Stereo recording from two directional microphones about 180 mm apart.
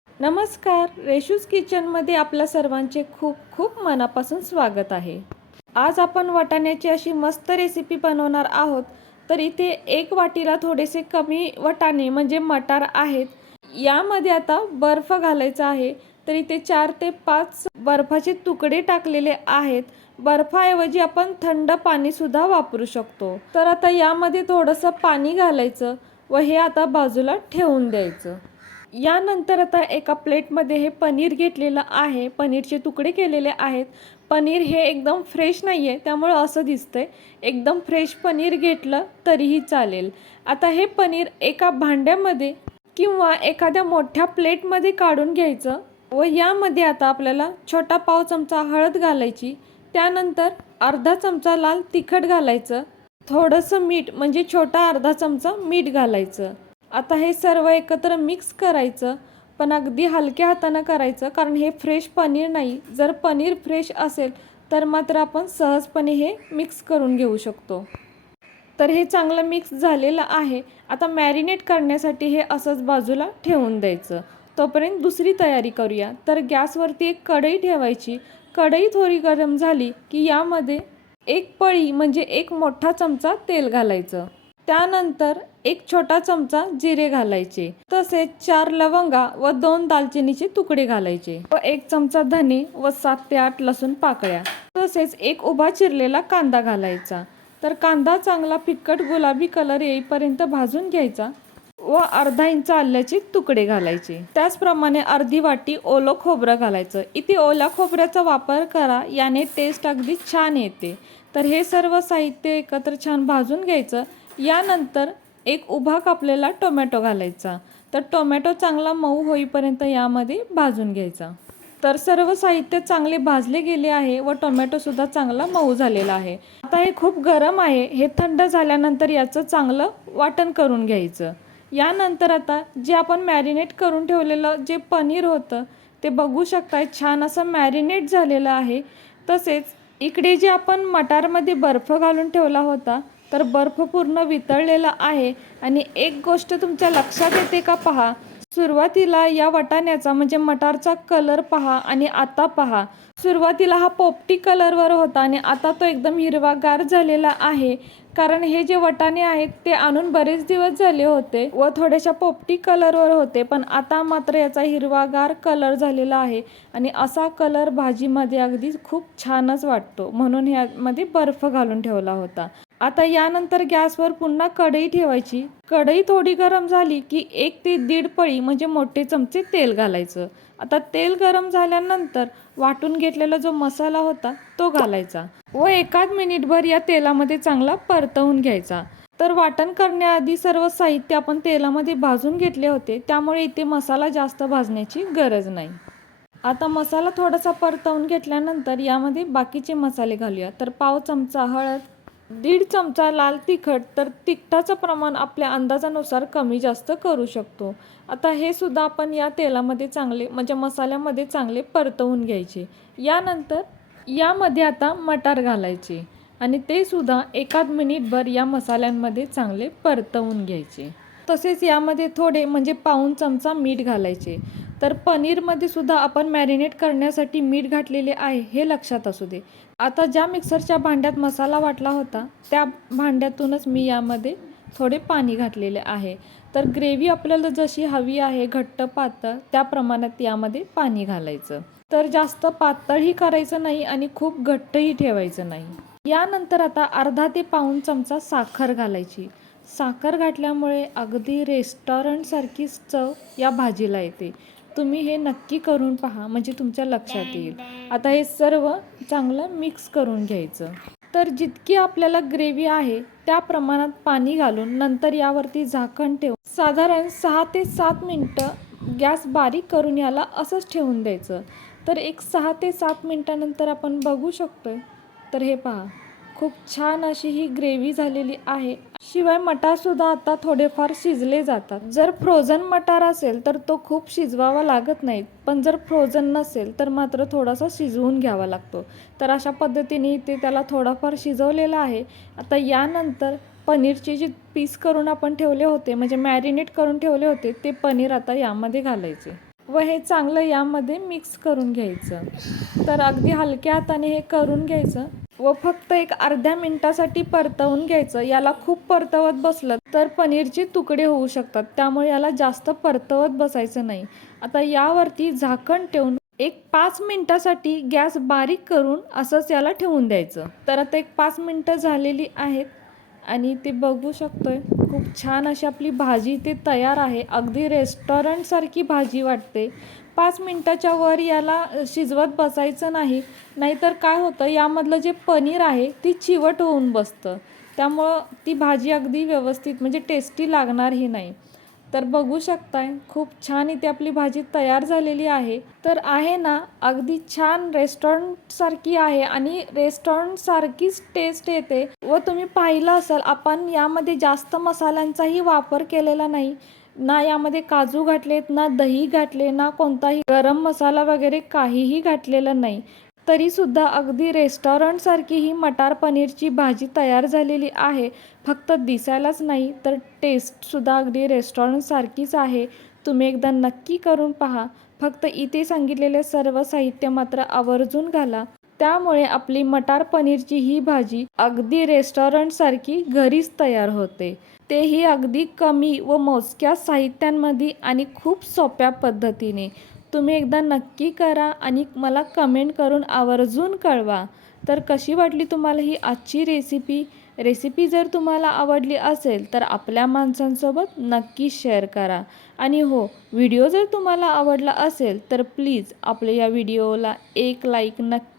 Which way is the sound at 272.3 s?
35° left (ahead or behind).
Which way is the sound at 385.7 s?
45° left (ahead or behind).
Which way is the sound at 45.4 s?
30° left (ahead or behind).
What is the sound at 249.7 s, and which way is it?
Speech, 40° left (ahead or behind).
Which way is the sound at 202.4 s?
35° left (ahead or behind).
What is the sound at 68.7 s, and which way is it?
A woman's voice, 35° left (ahead or behind).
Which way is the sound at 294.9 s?
35° left (ahead or behind).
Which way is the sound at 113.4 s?
35° left (ahead or behind).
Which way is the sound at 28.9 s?
35° left (ahead or behind).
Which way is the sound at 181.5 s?
40° left (ahead or behind).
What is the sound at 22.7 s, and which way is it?
A woman's voice, 35° left (ahead or behind).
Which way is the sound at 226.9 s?
40° left (ahead or behind).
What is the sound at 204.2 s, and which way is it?
A woman's voice, 35° left (ahead or behind).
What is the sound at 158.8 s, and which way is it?
A woman's voice, 35° left (ahead or behind).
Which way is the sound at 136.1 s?
35° left (ahead or behind).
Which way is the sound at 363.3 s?
40° left (ahead or behind).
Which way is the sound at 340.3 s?
35° left (ahead or behind).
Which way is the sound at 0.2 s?
35° left (ahead or behind).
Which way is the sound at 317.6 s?
45° left (ahead or behind).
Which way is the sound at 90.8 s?
35° left (ahead or behind).